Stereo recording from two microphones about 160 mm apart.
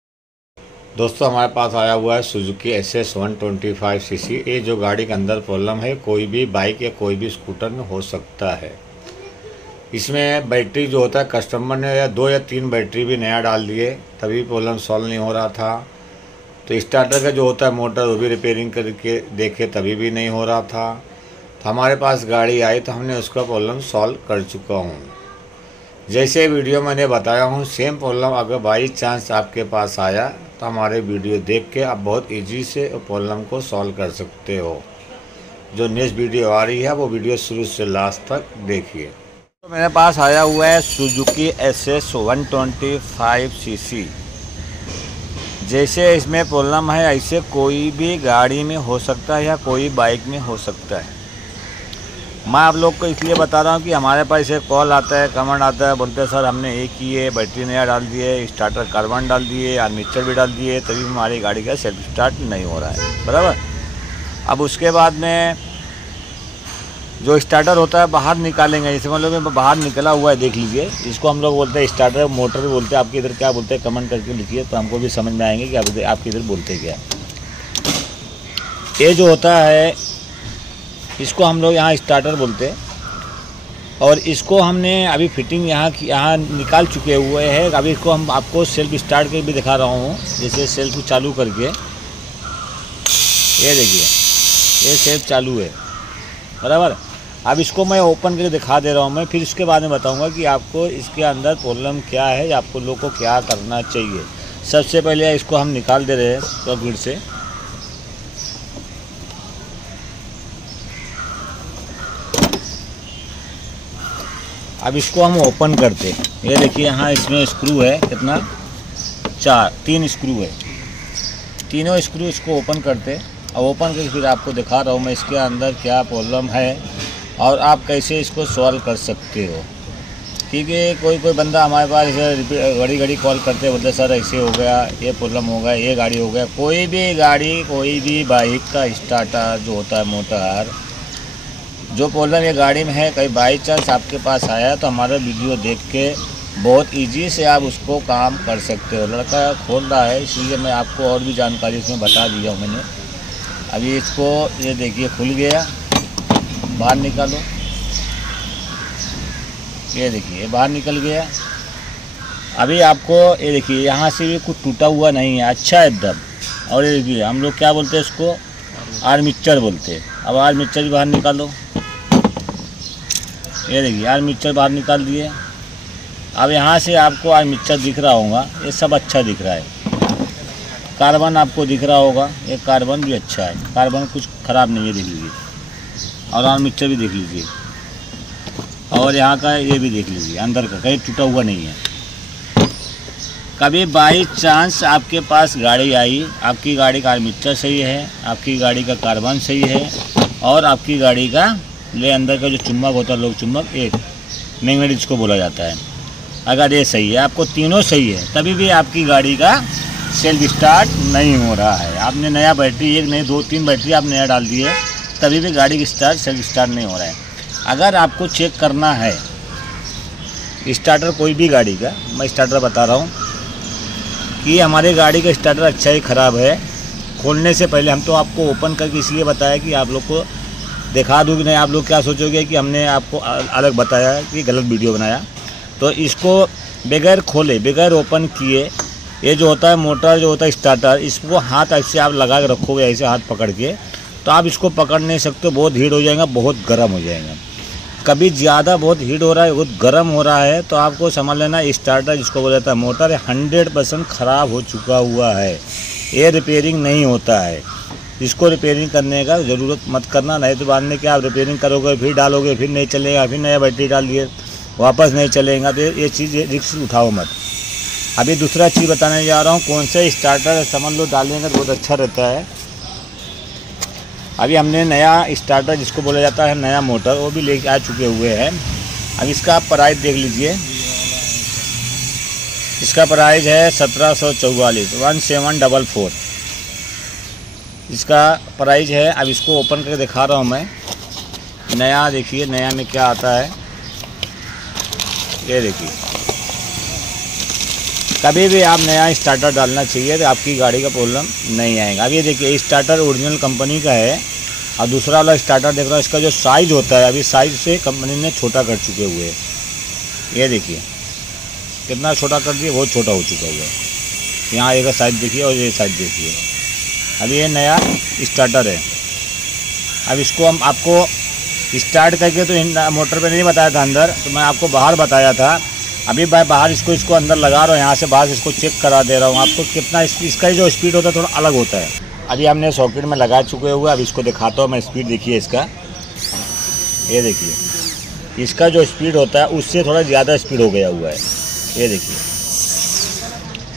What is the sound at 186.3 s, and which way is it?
Speech, centre (ahead or behind).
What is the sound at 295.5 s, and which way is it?
Speech, 10° left (ahead or behind).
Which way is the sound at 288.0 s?
10° left (ahead or behind).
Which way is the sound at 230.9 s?
15° left (ahead or behind).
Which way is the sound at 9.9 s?
5° left (ahead or behind).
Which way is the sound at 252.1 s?
15° left (ahead or behind).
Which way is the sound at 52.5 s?
Centre (ahead or behind).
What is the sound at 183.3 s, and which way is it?
Speech, 5° left (ahead or behind).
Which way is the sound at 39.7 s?
5° right (ahead or behind).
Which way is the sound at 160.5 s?
Centre (ahead or behind).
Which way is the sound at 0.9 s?
5° left (ahead or behind).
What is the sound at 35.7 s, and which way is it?
Speech, 10° left (ahead or behind).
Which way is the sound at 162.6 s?
5° left (ahead or behind).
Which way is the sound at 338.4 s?
5° right (ahead or behind).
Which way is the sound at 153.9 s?
Centre (ahead or behind).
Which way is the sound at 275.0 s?
10° left (ahead or behind).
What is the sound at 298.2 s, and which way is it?
Speech, 10° left (ahead or behind).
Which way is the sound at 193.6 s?
Centre (ahead or behind).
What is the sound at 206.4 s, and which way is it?
Speech, centre (ahead or behind).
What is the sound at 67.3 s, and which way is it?
Speech, centre (ahead or behind).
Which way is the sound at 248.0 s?
20° left (ahead or behind).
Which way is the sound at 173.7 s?
5° left (ahead or behind).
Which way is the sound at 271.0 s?
20° left (ahead or behind).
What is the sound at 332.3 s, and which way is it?
Speech, centre (ahead or behind).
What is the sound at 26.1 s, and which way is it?
Speech, 5° left (ahead or behind).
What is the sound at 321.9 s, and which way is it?
Speech, 5° left (ahead or behind).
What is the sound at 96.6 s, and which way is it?
Speech, 5° left (ahead or behind).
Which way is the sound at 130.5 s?
Centre (ahead or behind).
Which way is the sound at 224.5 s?
10° left (ahead or behind).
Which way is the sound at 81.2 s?
Centre (ahead or behind).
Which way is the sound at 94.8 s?
5° left (ahead or behind).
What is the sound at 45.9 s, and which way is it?
Speech, centre (ahead or behind).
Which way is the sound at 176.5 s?
Centre (ahead or behind).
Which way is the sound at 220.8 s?
Centre (ahead or behind).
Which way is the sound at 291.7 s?
10° left (ahead or behind).